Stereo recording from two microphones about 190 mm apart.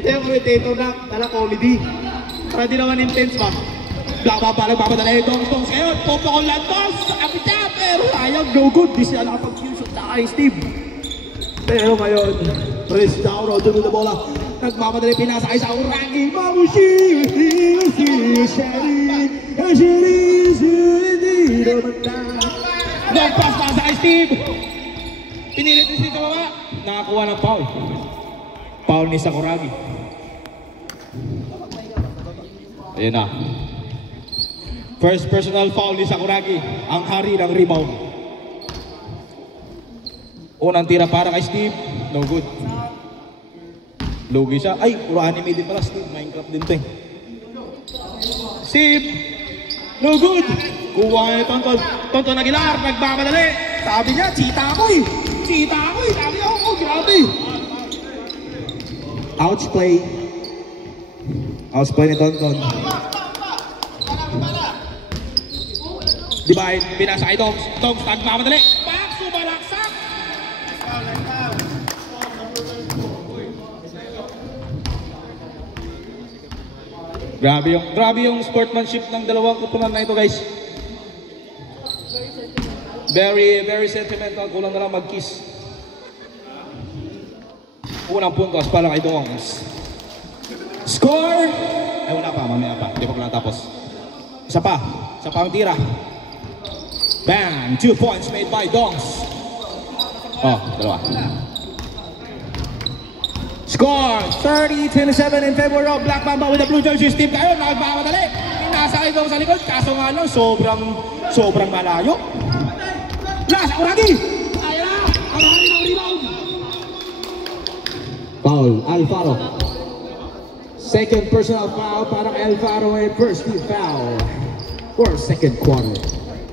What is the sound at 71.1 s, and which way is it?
Music, 50° left (ahead or behind).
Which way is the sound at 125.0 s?
50° left (ahead or behind).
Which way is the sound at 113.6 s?
15° left (ahead or behind).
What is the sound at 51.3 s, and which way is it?
A man's voice, 15° right (ahead or behind).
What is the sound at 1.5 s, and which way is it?
Speech, 5° right (ahead or behind).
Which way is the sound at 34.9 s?
35° right (ahead or behind).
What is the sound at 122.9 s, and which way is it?
Speech, 55° left (ahead or behind).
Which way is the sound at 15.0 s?
40° left (ahead or behind).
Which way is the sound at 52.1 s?
5° right (ahead or behind).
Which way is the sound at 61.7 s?
45° left (ahead or behind).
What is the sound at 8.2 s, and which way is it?
Speech, 15° right (ahead or behind).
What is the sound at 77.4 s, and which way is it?
A man's voice, 30° right (ahead or behind).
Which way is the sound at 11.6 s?
Centre (ahead or behind).